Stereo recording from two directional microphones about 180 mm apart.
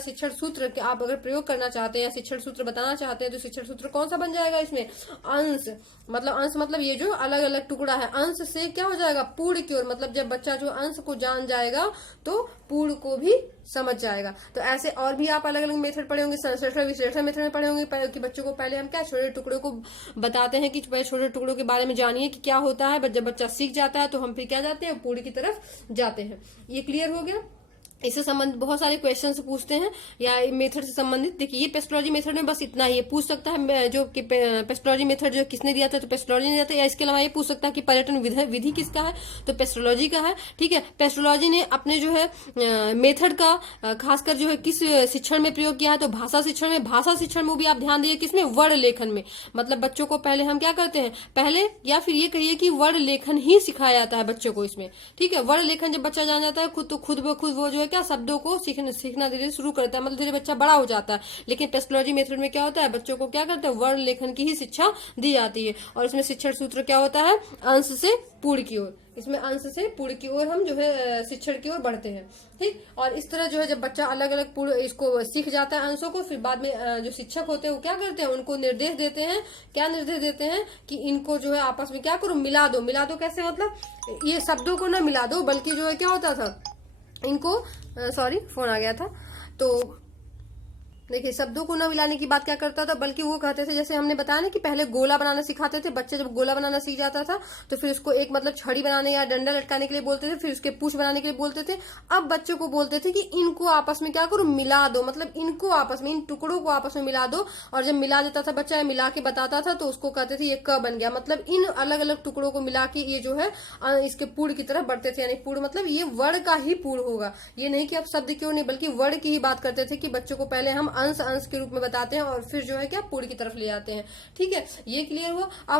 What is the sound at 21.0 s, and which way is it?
A woman's voice, 35° left (ahead or behind).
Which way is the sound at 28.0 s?
35° left (ahead or behind).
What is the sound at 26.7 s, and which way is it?
A woman's voice, 45° left (ahead or behind).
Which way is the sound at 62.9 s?
35° left (ahead or behind).